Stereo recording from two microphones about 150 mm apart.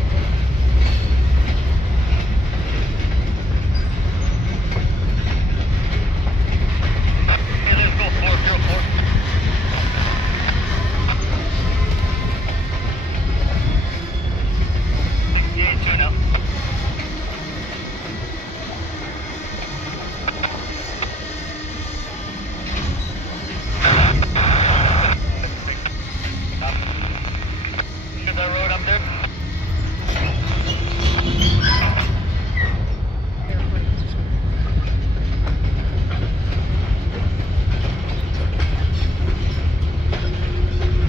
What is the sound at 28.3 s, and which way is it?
Vehicle, 40° left (ahead or behind).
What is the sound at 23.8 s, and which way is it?
Vehicle, 45° left (ahead or behind).